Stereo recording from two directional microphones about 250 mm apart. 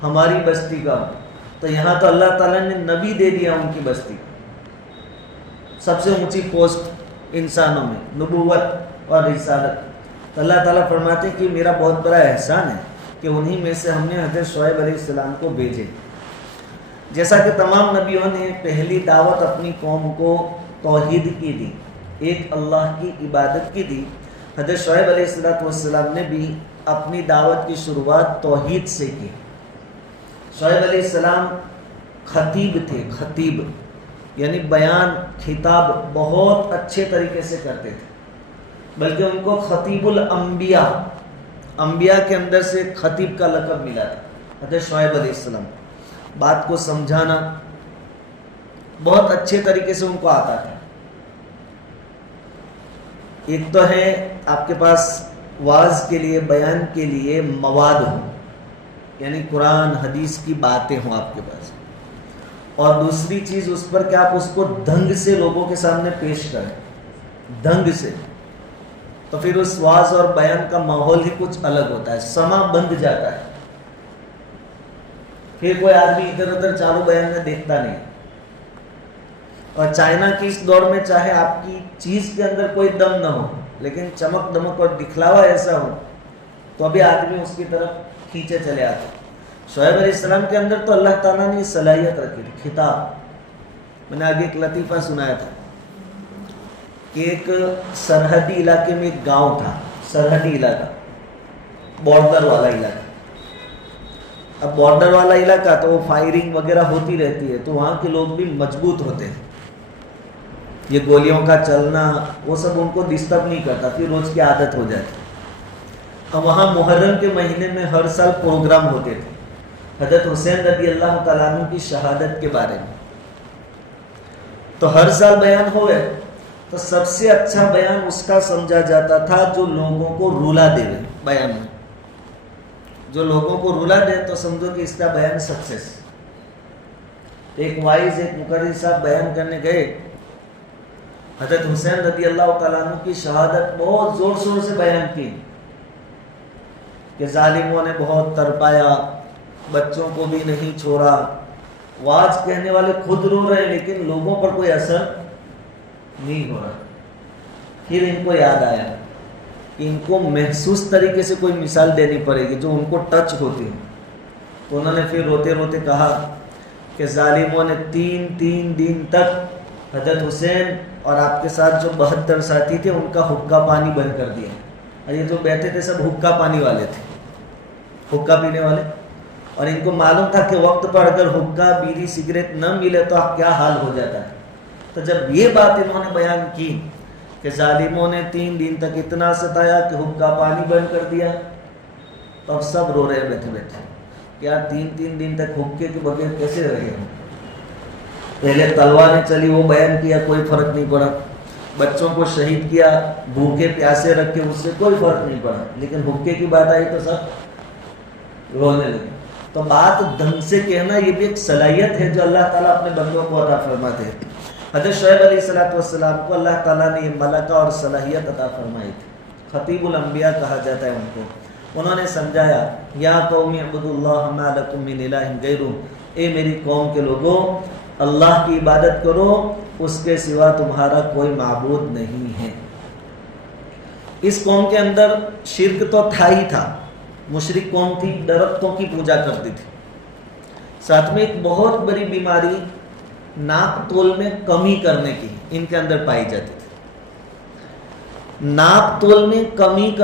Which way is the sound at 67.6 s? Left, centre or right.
Left.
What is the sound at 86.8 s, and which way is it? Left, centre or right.
A man's voice, left.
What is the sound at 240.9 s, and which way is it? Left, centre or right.
Speech, left.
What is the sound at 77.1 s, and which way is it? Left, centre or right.
A man's voice, left.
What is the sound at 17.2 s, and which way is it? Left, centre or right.
A man's voice, left.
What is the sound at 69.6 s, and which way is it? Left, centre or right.
A man's voice, left.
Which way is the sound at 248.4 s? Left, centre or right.
Left.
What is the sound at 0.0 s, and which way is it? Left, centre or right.
A man's voice, left.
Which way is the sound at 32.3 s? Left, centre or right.
Left.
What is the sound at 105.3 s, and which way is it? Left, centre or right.
A man's voice, left.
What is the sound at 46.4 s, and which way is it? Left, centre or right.
Speech, left.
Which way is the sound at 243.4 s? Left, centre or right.
Left.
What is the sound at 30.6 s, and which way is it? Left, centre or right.
A man's voice, left.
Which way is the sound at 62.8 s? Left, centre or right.
Left.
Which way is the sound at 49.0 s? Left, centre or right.
Left.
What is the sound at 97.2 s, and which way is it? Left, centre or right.
A man's voice, left.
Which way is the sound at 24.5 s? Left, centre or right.
Left.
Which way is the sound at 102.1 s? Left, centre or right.
Left.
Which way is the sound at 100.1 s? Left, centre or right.
Left.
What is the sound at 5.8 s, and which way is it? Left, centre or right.
A man's voice, left.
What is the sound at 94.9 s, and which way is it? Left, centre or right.
A man's voice, left.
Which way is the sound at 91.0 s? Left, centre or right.
Left.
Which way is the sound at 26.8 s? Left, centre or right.
Left.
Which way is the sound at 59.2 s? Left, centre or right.
Left.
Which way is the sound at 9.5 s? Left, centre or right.
Left.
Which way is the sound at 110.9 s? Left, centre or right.
Left.